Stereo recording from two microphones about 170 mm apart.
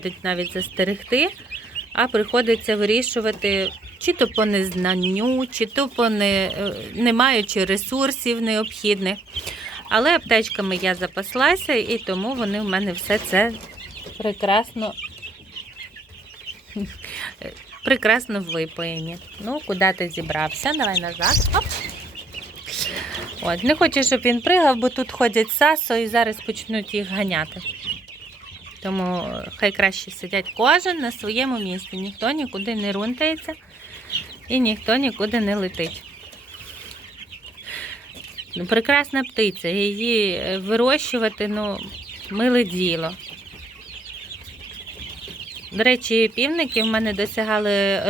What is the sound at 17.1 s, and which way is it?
Speech, 5° left (ahead or behind).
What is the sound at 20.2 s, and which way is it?
Speech, 5° right (ahead or behind).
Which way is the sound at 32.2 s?
5° right (ahead or behind).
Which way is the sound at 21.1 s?
20° right (ahead or behind).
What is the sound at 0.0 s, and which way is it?
Speech, 5° right (ahead or behind).